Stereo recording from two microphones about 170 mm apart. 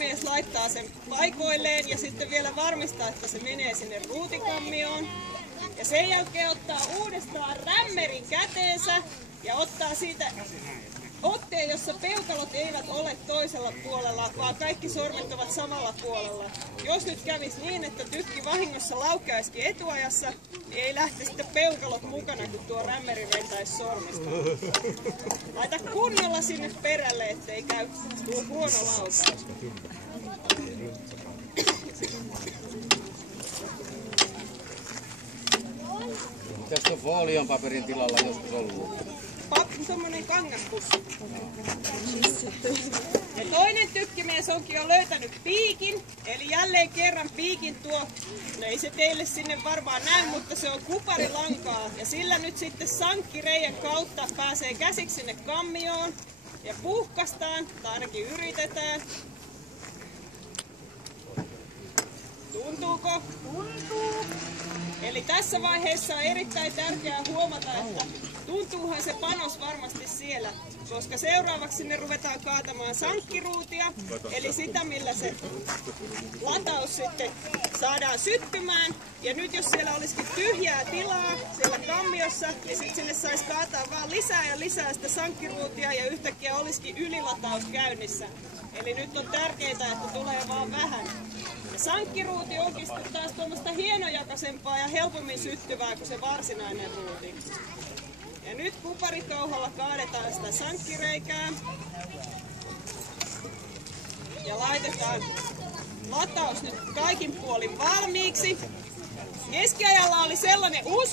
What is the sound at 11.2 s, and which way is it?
Speech, 45° right (ahead or behind).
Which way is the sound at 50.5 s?
40° right (ahead or behind).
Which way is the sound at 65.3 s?
40° right (ahead or behind).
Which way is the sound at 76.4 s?
40° right (ahead or behind).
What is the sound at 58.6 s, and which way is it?
Speech, 40° right (ahead or behind).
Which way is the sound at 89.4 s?
40° right (ahead or behind).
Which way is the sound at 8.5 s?
90° right.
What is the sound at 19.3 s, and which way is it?
Speech, 45° right (ahead or behind).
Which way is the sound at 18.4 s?
35° right (ahead or behind).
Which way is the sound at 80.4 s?
45° right (ahead or behind).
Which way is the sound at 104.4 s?
40° right (ahead or behind).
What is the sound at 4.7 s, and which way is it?
Speech, 45° right (ahead or behind).